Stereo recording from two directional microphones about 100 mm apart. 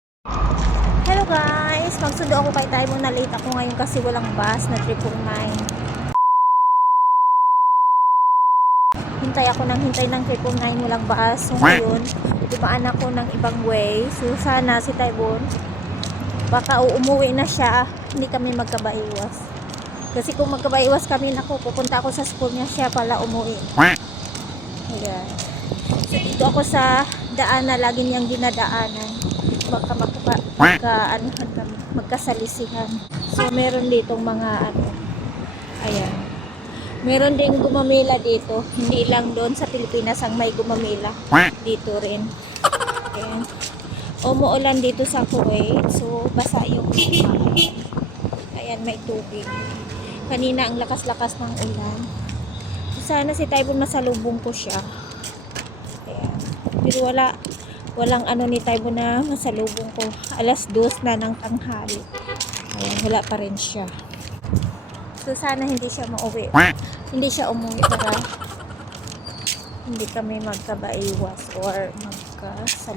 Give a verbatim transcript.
Hello guys, magsundo ako kay Tayo na late ako ngayon kasi walang bus na triple nine. Hintay ako ng hintay ng triple nine, walang bus. So ngayon, dumaan ako ng ibang way. So sana si Taibon, baka umuwi na siya, hindi kami magkabaiwas. Kasi kung magkabaiwas kami, ako, pupunta ako sa school niya, siya pala umuwi. Ayan. So dito ako sa daan na lagi niyang dinadaanan. Baka magka, magka-anuhan kami, magkasalisihan. So meron ditong mga ano, ayan. Meron ding gumamela dito. Hindi lang doon sa Pilipinas ang may gumamela. Dito rin. Ayan. Umuulan dito sa Kuwait. So basa yung lupa. Ayan, may tubig. Kanina ang lakas-lakas ng ulan. So, sana si Taibon masalubong ko siya. Ayan. Pero wala walang ano ni Taibon na masalubong ko. Alas dos na ng tanghali. Ayan, wala pa rin siya. So sana hindi siya mauwi. Hindi siya umuwi para hindi kami magkabaiwas or magkasal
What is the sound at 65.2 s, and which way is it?
Speech, 15° left (ahead or behind).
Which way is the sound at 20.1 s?
25° left (ahead or behind).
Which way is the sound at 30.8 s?
30° left (ahead or behind).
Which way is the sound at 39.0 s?
55° left (ahead or behind).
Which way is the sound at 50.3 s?
90° left.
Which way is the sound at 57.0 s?
65° left (ahead or behind).